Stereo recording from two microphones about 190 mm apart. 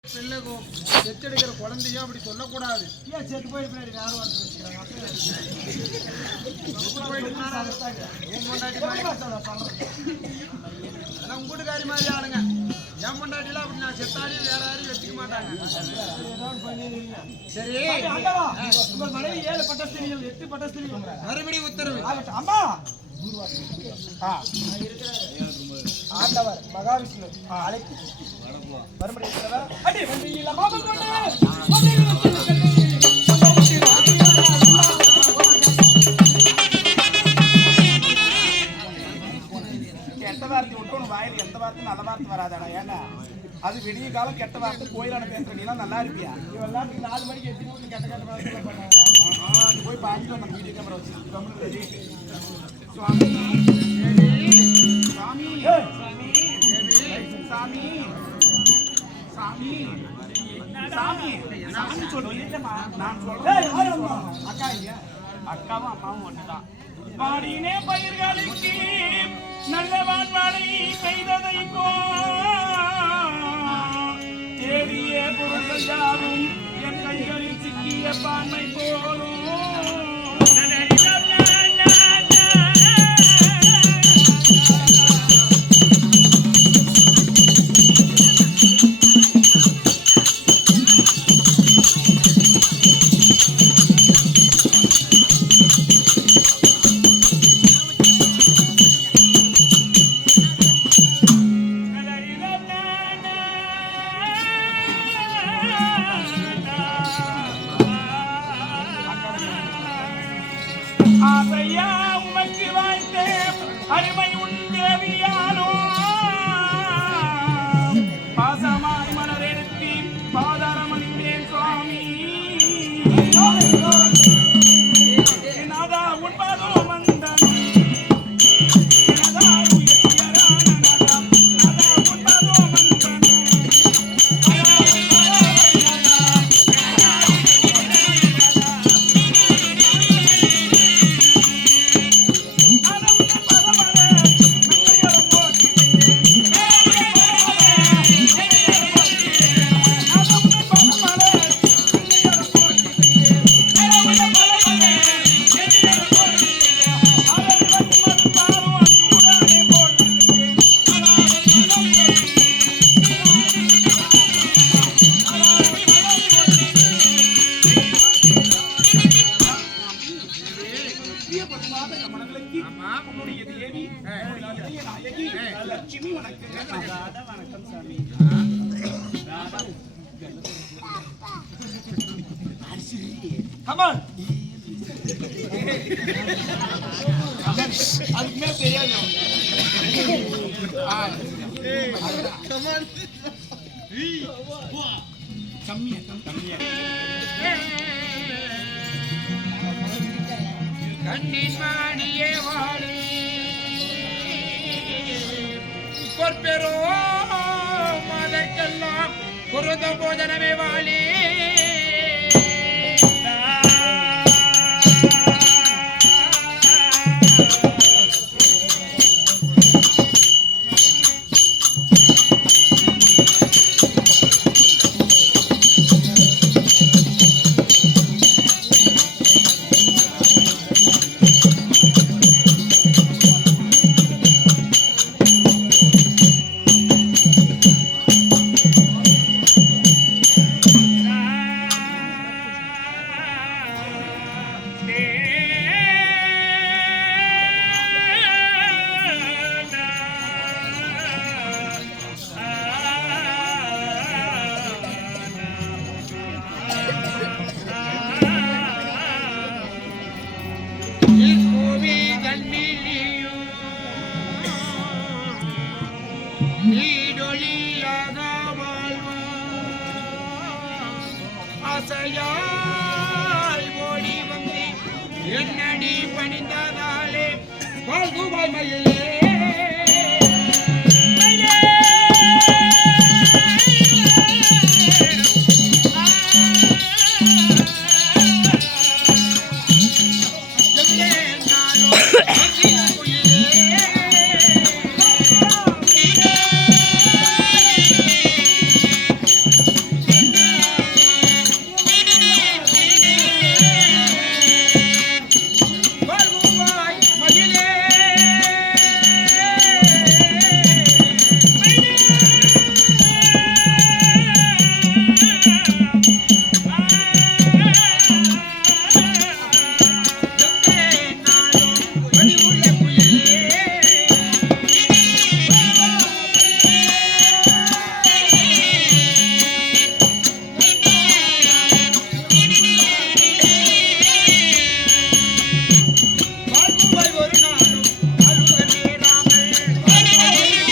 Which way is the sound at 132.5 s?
5° left (ahead or behind).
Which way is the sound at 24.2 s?
Centre (ahead or behind).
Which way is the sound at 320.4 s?
5° left (ahead or behind).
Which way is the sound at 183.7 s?
5° right (ahead or behind).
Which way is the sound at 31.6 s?
10° right (ahead or behind).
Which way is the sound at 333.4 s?
Centre (ahead or behind).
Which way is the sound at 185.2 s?
65° right (ahead or behind).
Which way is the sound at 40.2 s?
20° right (ahead or behind).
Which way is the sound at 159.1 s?
Centre (ahead or behind).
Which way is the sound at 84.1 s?
Centre (ahead or behind).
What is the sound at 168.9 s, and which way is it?
Music, 10° right (ahead or behind).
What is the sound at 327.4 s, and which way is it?
Music, 10° left (ahead or behind).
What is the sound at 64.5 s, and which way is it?
Speech, centre (ahead or behind).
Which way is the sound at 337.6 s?
15° left (ahead or behind).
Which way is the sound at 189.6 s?
65° right (ahead or behind).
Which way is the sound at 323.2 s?
10° left (ahead or behind).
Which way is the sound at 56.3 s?
10° left (ahead or behind).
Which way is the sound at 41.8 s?
15° right (ahead or behind).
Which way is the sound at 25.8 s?
10° right (ahead or behind).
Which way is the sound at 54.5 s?
10° left (ahead or behind).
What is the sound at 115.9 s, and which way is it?
Music, centre (ahead or behind).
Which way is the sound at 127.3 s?
5° left (ahead or behind).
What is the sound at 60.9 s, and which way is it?
Speech, 10° right (ahead or behind).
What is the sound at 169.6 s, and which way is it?
Music, 55° left (ahead or behind).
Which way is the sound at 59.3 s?
15° right (ahead or behind).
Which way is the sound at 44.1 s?
20° right (ahead or behind).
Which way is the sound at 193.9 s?
55° right (ahead or behind).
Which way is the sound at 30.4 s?
10° right (ahead or behind).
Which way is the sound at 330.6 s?
Centre (ahead or behind).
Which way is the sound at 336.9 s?
Centre (ahead or behind).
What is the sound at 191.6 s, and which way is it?
Speech, 65° right (ahead or behind).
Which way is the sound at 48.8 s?
10° left (ahead or behind).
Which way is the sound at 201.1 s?
Centre (ahead or behind).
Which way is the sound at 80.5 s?
10° right (ahead or behind).